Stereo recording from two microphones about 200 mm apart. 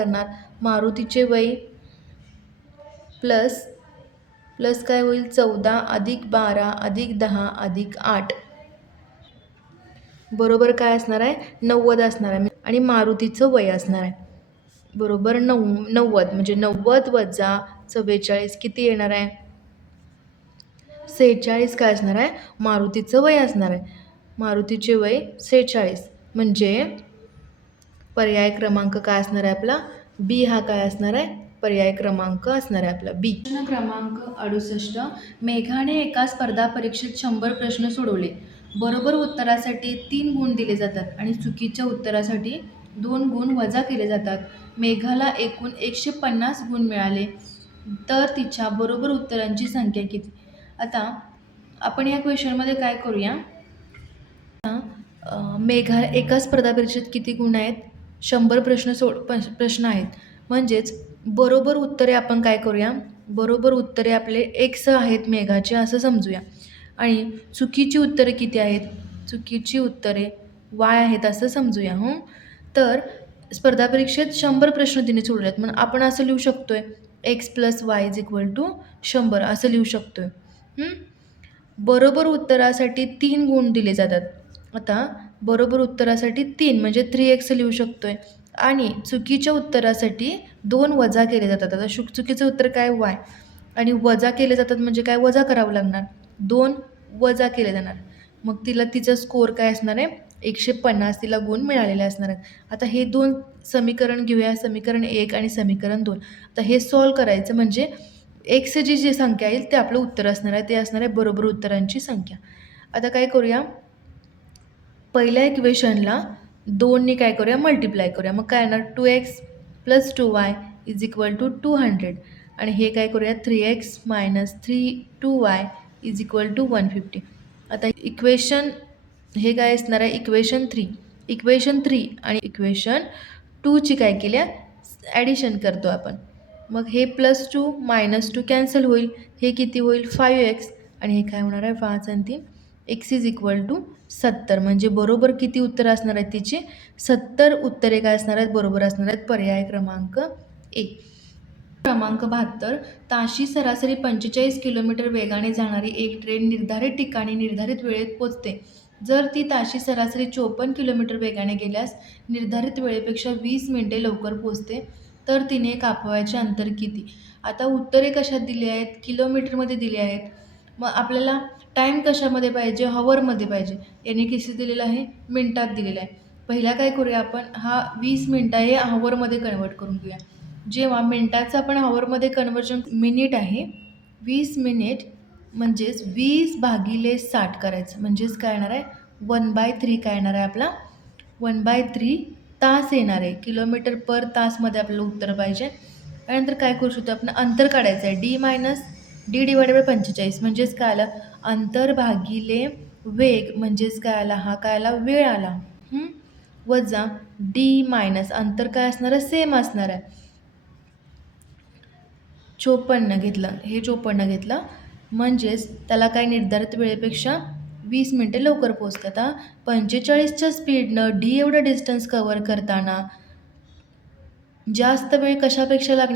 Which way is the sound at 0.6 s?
50° right (ahead or behind).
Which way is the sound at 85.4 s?
50° right (ahead or behind).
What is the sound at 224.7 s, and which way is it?
A woman's voice, 40° right (ahead or behind).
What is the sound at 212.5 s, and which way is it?
A woman's voice, 40° right (ahead or behind).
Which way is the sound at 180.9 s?
30° right (ahead or behind).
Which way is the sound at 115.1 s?
45° right (ahead or behind).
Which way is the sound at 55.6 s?
40° right (ahead or behind).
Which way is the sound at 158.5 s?
30° right (ahead or behind).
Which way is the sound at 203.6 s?
35° right (ahead or behind).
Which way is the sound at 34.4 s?
20° right (ahead or behind).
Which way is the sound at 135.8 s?
45° right (ahead or behind).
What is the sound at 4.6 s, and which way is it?
A man's voice, 50° right (ahead or behind).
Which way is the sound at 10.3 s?
45° right (ahead or behind).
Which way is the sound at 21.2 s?
45° right (ahead or behind).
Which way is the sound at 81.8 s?
50° right (ahead or behind).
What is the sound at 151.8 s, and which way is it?
A woman's voice, 30° right (ahead or behind).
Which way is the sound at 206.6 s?
40° right (ahead or behind).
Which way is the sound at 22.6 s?
45° right (ahead or behind).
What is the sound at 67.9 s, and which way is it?
Speech, 50° right (ahead or behind).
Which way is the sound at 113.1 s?
45° right (ahead or behind).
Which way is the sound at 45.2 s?
30° right (ahead or behind).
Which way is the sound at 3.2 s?
50° right (ahead or behind).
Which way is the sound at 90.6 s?
50° right (ahead or behind).